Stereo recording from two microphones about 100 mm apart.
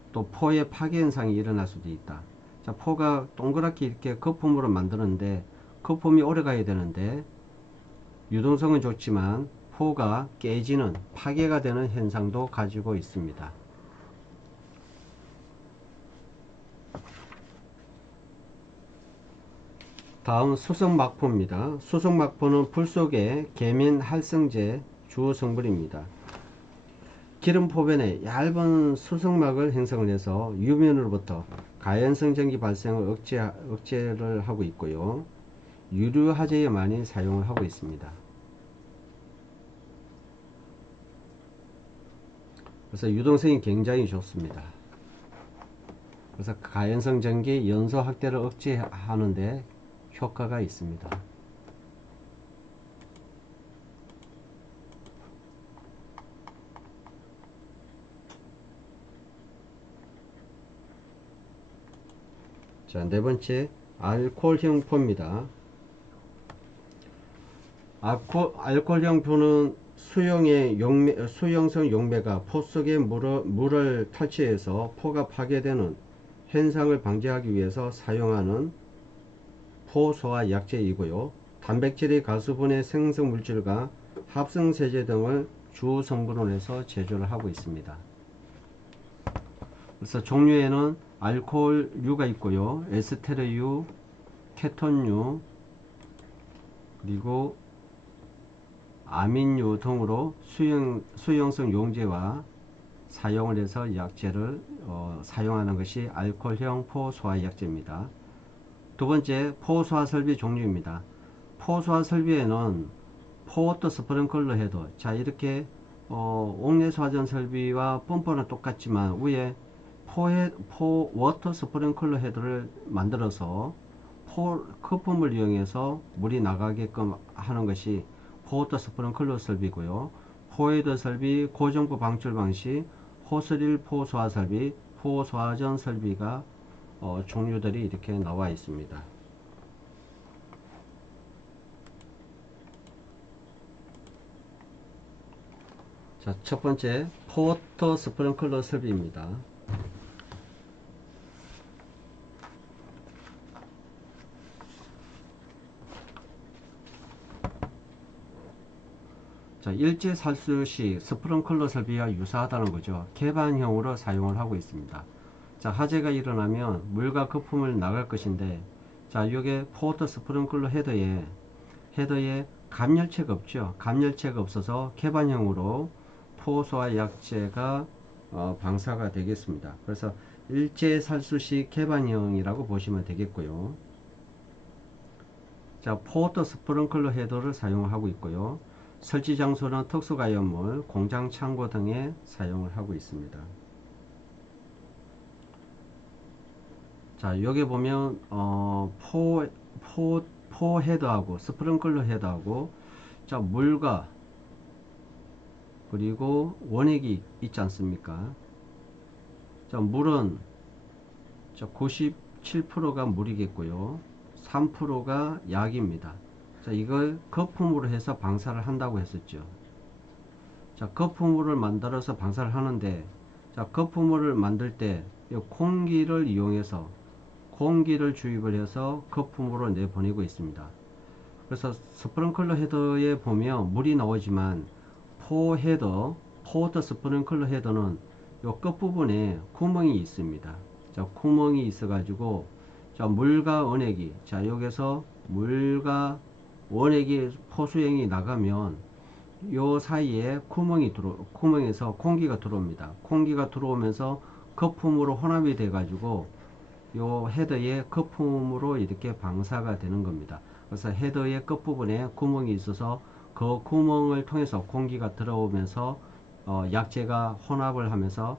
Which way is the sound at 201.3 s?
10° right (ahead or behind).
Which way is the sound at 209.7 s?
10° right (ahead or behind).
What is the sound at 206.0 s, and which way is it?
Speech, 10° right (ahead or behind).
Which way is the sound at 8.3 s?
10° right (ahead or behind).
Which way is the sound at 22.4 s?
10° right (ahead or behind).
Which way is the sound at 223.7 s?
15° right (ahead or behind).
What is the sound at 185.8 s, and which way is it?
Speech, 10° right (ahead or behind).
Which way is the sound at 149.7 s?
20° right (ahead or behind).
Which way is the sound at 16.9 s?
10° right (ahead or behind).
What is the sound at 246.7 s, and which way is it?
Speech, 10° right (ahead or behind).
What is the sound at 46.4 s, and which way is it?
Speech, 10° right (ahead or behind).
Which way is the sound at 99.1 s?
10° right (ahead or behind).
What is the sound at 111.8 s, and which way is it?
Speech, 10° right (ahead or behind).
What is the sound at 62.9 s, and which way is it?
Speech, 10° right (ahead or behind).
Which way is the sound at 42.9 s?
10° right (ahead or behind).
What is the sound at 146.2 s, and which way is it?
Speech, 10° right (ahead or behind).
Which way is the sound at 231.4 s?
10° right (ahead or behind).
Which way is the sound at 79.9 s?
10° right (ahead or behind).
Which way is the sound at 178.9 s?
10° right (ahead or behind).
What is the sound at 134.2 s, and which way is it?
Speech, 10° right (ahead or behind).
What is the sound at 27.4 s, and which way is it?
Speech, 10° right (ahead or behind).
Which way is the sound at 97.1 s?
15° right (ahead or behind).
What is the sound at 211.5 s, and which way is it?
Speech, 15° right (ahead or behind).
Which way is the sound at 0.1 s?
10° right (ahead or behind).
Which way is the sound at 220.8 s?
15° right (ahead or behind).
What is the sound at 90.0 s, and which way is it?
Speech, 10° right (ahead or behind).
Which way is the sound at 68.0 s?
15° right (ahead or behind).